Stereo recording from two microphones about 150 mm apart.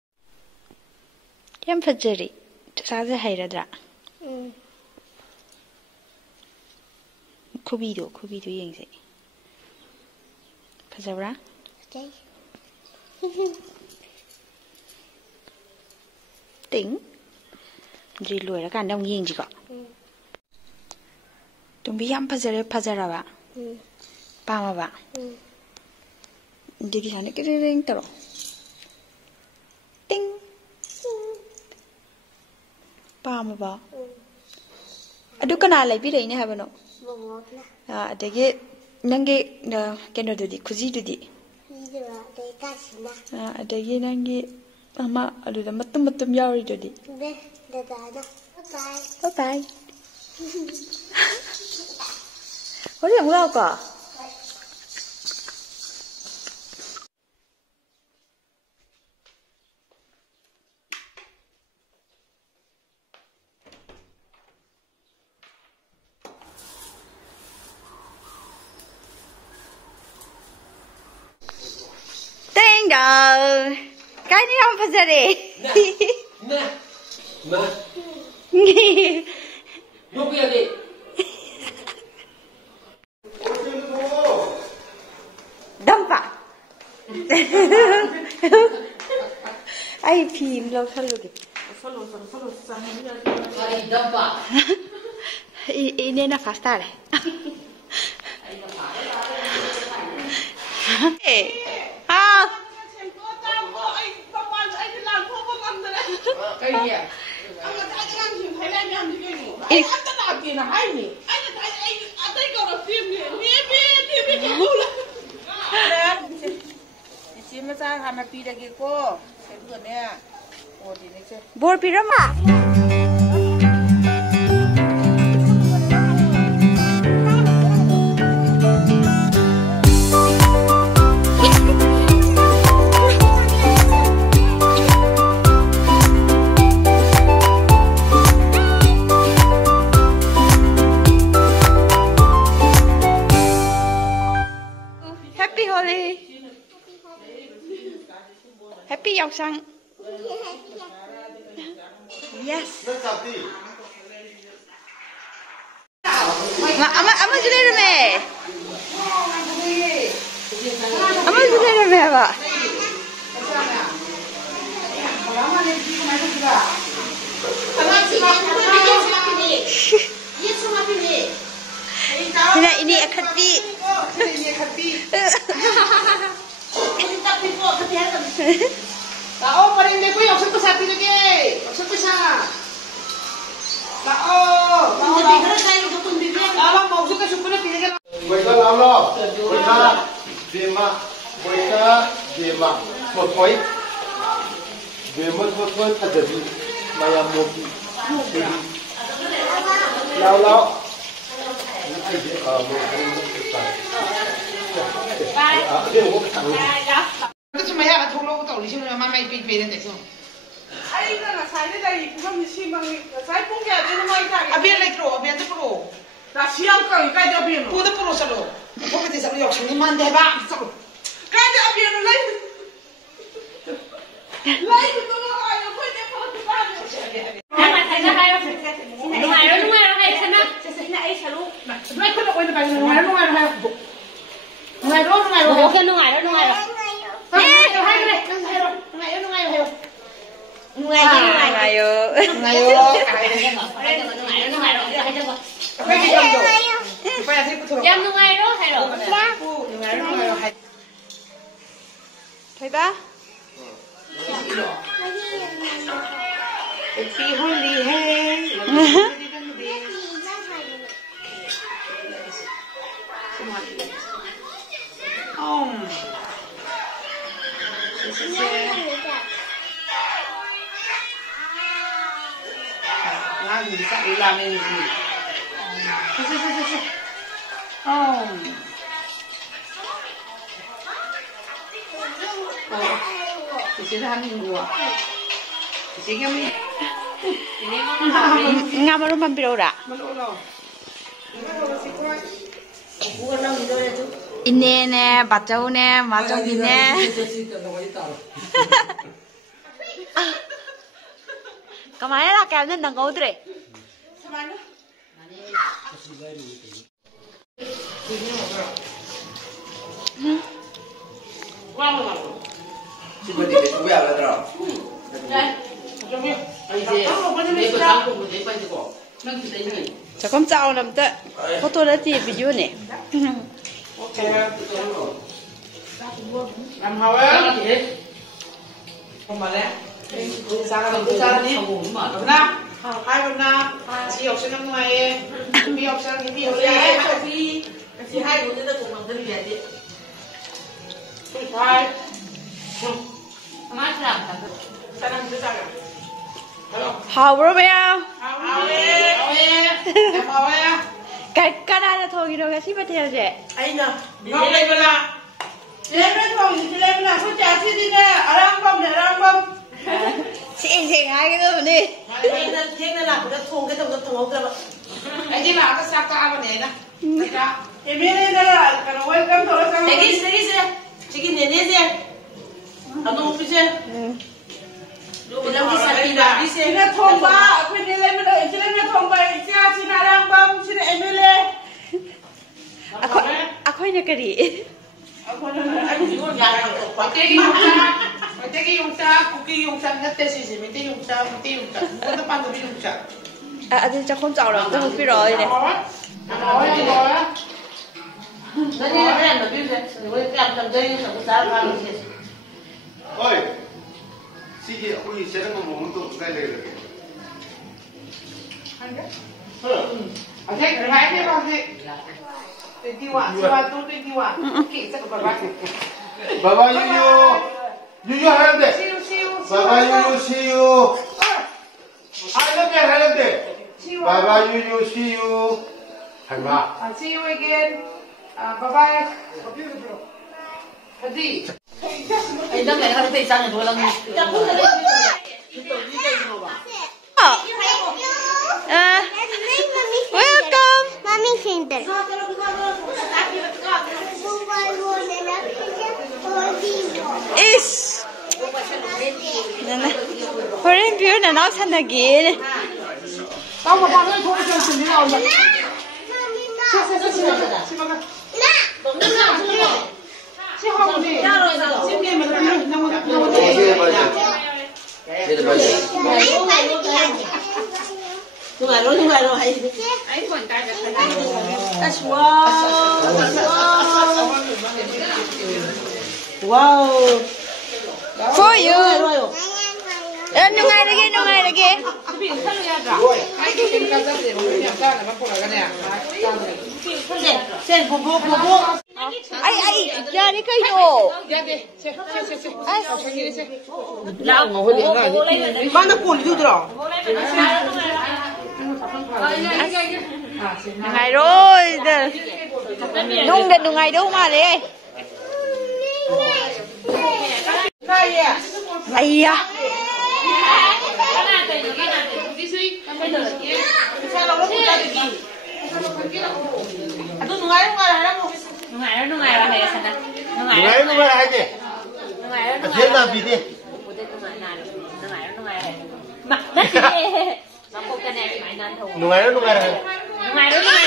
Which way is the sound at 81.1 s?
10° right (ahead or behind).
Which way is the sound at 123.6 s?
Centre (ahead or behind).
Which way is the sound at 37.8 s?
30° left (ahead or behind).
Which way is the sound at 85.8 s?
15° left (ahead or behind).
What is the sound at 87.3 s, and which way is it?
Speech, 10° left (ahead or behind).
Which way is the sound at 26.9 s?
50° left (ahead or behind).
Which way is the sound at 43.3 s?
30° left (ahead or behind).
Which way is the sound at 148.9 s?
10° left (ahead or behind).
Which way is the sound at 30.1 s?
40° left (ahead or behind).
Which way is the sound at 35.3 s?
35° left (ahead or behind).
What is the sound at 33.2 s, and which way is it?
A woman's voice, 35° left (ahead or behind).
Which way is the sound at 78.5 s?
10° right (ahead or behind).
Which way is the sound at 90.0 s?
20° left (ahead or behind).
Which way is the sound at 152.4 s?
Centre (ahead or behind).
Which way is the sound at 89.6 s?
35° left (ahead or behind).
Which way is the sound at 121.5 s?
5° right (ahead or behind).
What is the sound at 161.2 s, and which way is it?
Speech, 15° left (ahead or behind).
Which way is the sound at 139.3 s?
Centre (ahead or behind).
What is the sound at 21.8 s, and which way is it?
Speech, 15° left (ahead or behind).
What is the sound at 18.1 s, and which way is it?
Speech, 10° left (ahead or behind).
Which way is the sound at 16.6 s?
30° left (ahead or behind).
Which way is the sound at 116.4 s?
10° left (ahead or behind).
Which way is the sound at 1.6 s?
5° left (ahead or behind).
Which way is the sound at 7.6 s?
10° left (ahead or behind).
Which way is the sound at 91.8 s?
10° right (ahead or behind).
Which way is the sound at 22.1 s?
5° right (ahead or behind).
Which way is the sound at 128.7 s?
Centre (ahead or behind).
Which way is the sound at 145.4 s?
15° left (ahead or behind).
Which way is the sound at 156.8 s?
5° left (ahead or behind).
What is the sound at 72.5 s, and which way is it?
A child's voice, 10° left (ahead or behind).